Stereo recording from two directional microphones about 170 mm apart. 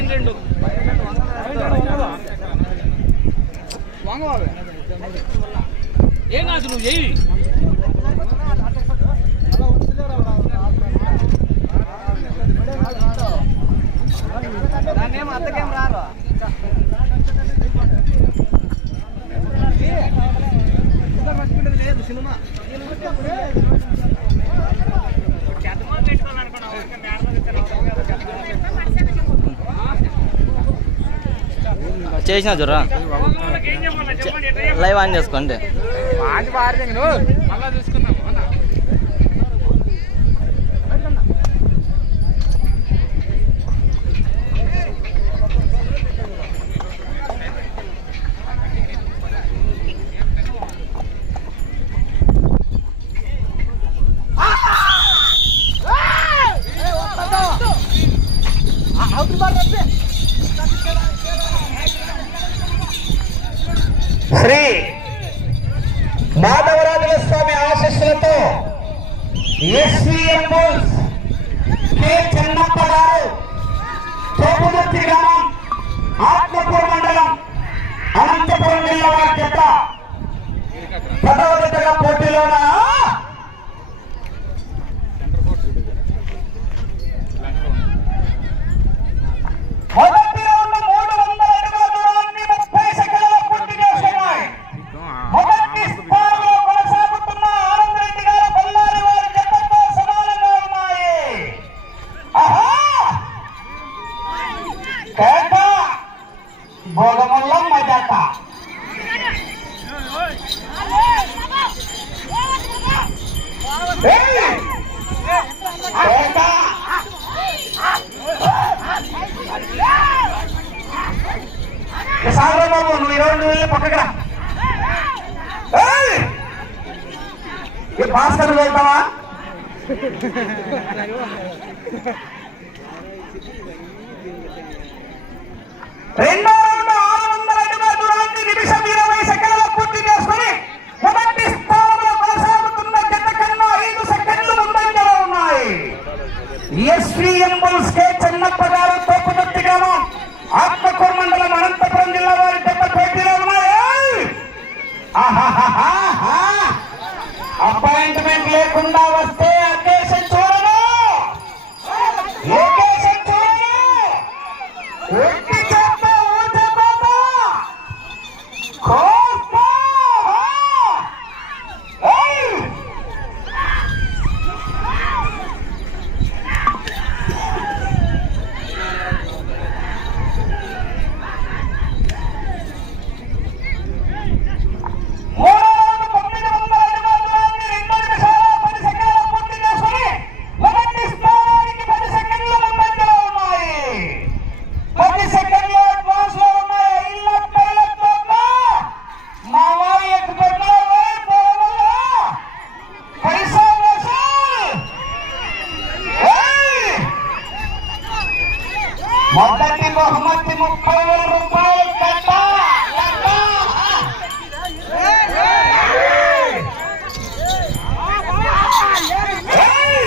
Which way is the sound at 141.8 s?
15° left (ahead or behind).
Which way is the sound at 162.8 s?
75° right (ahead or behind).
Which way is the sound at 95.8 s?
20° right (ahead or behind).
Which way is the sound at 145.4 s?
10° right (ahead or behind).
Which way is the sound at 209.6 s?
25° right (ahead or behind).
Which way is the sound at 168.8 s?
30° right (ahead or behind).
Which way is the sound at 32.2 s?
5° right (ahead or behind).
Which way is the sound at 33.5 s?
90° right.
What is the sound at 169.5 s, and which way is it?
Baby cry, 30° right (ahead or behind).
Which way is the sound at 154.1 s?
15° right (ahead or behind).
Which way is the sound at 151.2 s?
5° right (ahead or behind).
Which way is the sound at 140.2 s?
10° right (ahead or behind).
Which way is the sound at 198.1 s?
15° right (ahead or behind).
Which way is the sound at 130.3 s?
55° left (ahead or behind).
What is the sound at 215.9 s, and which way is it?
Screaming, 5° left (ahead or behind).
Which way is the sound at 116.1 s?
40° right (ahead or behind).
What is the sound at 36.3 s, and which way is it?
Speech, 15° right (ahead or behind).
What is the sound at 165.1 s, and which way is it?
Music, 50° right (ahead or behind).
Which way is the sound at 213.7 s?
55° right (ahead or behind).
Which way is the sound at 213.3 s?
55° right (ahead or behind).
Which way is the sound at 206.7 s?
20° right (ahead or behind).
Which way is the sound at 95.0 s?
20° left (ahead or behind).